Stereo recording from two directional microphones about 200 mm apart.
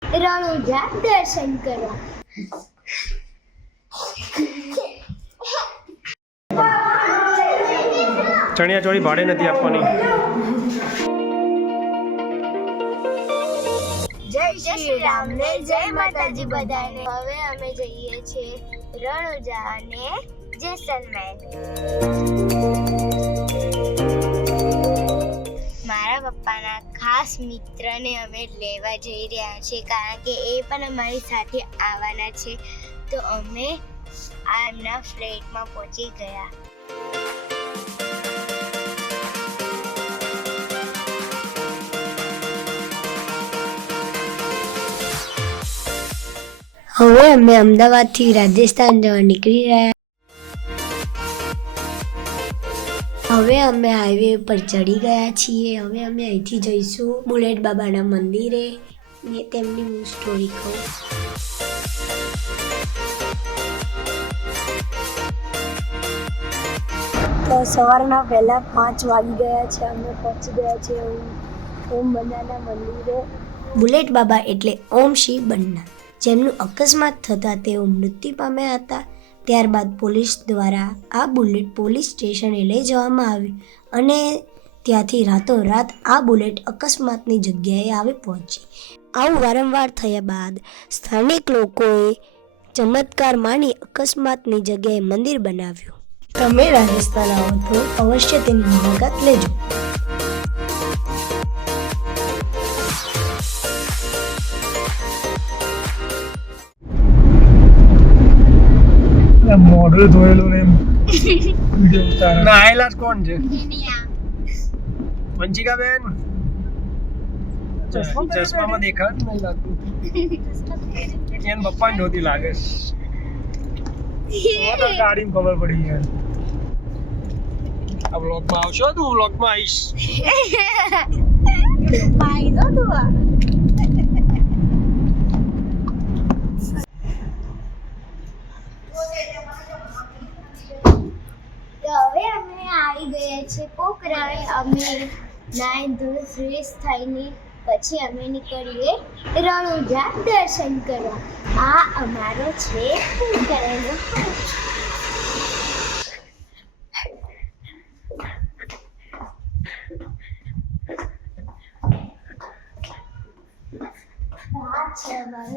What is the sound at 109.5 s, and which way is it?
Speech, 25° left (ahead or behind).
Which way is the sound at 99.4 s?
Centre (ahead or behind).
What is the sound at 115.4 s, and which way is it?
Speech, 10° right (ahead or behind).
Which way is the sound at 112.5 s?
5° right (ahead or behind).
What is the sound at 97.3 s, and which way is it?
Music, centre (ahead or behind).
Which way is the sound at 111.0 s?
10° right (ahead or behind).